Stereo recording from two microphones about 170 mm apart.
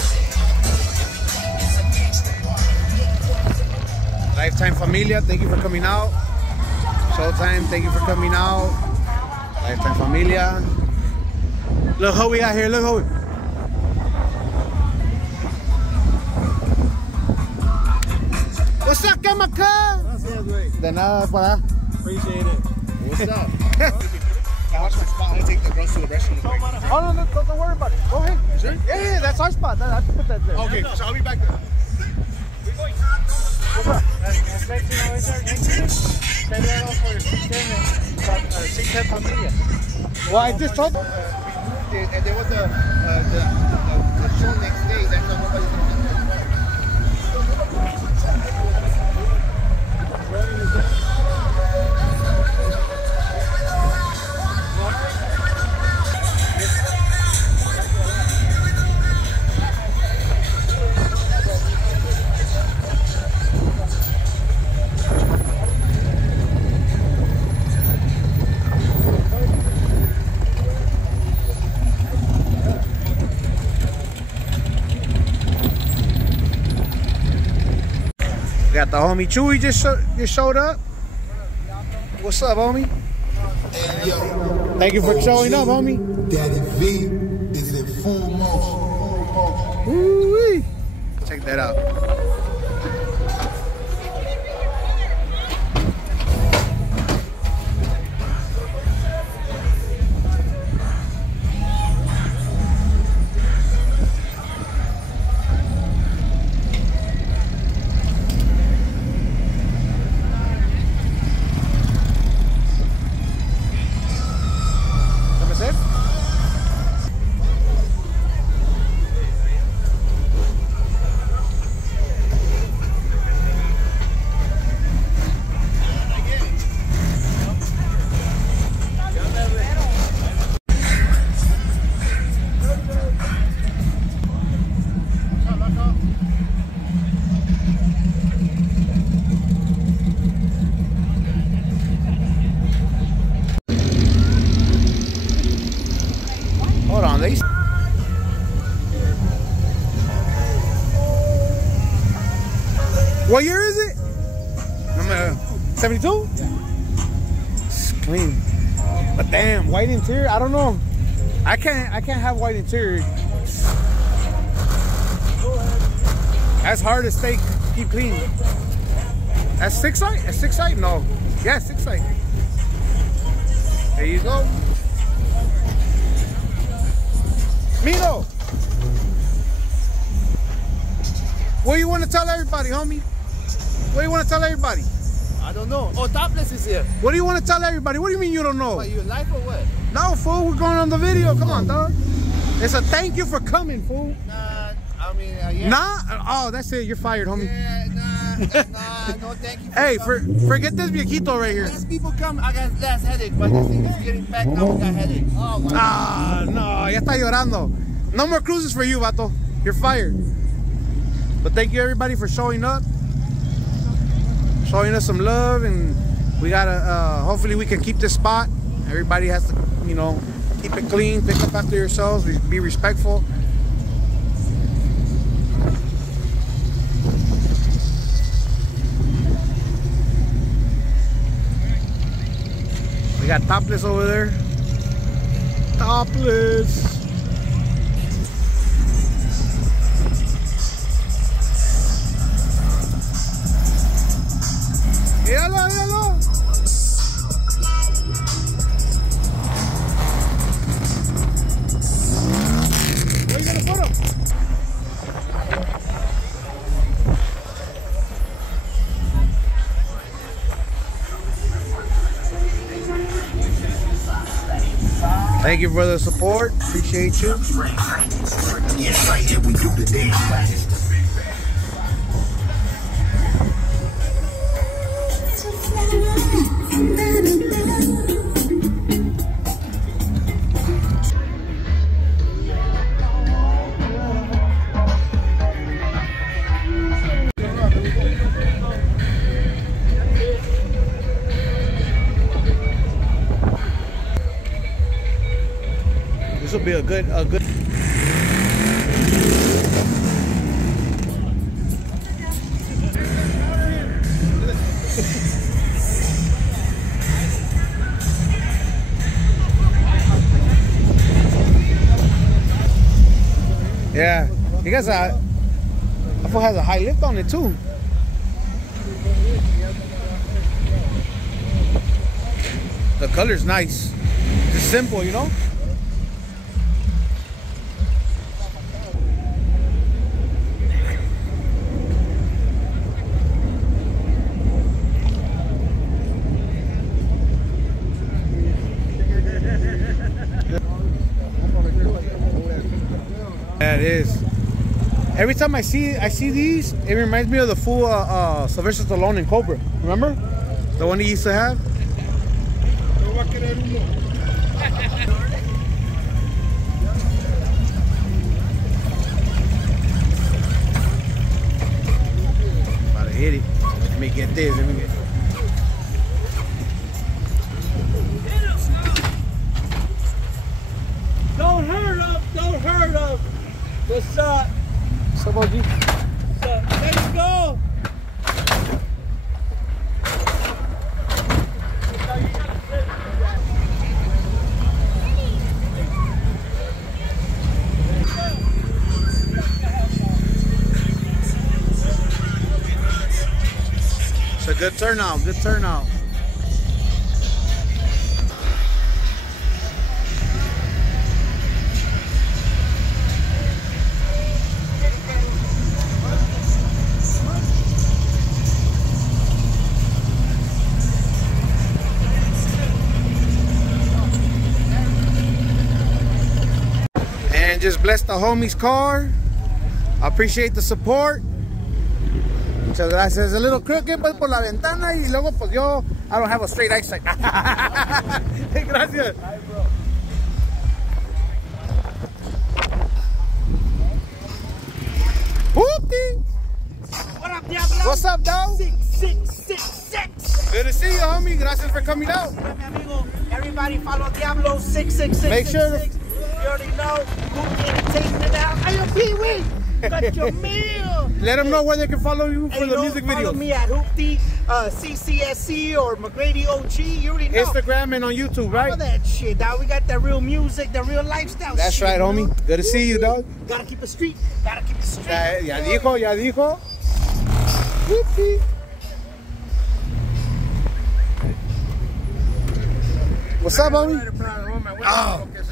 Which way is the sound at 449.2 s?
10° right (ahead or behind).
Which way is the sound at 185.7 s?
10° left (ahead or behind).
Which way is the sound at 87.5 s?
25° left (ahead or behind).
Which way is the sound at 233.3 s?
10° left (ahead or behind).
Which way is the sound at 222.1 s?
15° left (ahead or behind).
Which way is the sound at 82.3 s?
Centre (ahead or behind).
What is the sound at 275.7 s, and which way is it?
Music, 5° left (ahead or behind).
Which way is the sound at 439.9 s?
Centre (ahead or behind).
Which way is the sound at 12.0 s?
5° left (ahead or behind).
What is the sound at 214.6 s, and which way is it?
Speech, 5° left (ahead or behind).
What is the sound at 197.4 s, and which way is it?
Vehicle, 85° left.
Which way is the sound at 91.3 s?
5° right (ahead or behind).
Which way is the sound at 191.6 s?
20° left (ahead or behind).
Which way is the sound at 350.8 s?
15° left (ahead or behind).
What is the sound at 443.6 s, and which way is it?
Speech, centre (ahead or behind).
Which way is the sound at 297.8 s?
80° left.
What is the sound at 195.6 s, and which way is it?
Speech, 15° left (ahead or behind).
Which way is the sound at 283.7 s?
55° left (ahead or behind).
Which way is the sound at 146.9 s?
Centre (ahead or behind).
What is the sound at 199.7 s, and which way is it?
Speech, 10° left (ahead or behind).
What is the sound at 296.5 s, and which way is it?
Speech, 5° right (ahead or behind).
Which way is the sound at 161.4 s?
10° left (ahead or behind).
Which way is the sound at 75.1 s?
90° left.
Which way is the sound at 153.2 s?
10° left (ahead or behind).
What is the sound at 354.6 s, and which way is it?
Speech, 80° left.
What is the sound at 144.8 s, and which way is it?
Vehicle, 45° left (ahead or behind).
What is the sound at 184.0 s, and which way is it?
A man's voice, centre (ahead or behind).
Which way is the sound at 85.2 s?
60° right (ahead or behind).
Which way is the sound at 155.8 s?
10° left (ahead or behind).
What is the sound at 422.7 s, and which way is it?
Speech, 20° right (ahead or behind).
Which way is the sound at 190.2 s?
5° left (ahead or behind).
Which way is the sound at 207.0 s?
25° left (ahead or behind).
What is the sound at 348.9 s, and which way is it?
Speech, 5° right (ahead or behind).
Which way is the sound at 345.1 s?
5° left (ahead or behind).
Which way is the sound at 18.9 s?
65° right (ahead or behind).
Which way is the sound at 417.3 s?
Centre (ahead or behind).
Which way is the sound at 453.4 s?
5° right (ahead or behind).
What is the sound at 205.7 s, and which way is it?
Speech, 20° left (ahead or behind).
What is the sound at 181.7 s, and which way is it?
A man's voice, 5° left (ahead or behind).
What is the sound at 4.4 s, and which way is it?
Vehicle, centre (ahead or behind).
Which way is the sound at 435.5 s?
5° right (ahead or behind).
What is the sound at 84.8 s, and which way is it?
A man's voice, 50° right (ahead or behind).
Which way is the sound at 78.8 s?
5° left (ahead or behind).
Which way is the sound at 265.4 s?
5° left (ahead or behind).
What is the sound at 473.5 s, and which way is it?
Speech, 20° right (ahead or behind).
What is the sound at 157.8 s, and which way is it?
Music, 10° left (ahead or behind).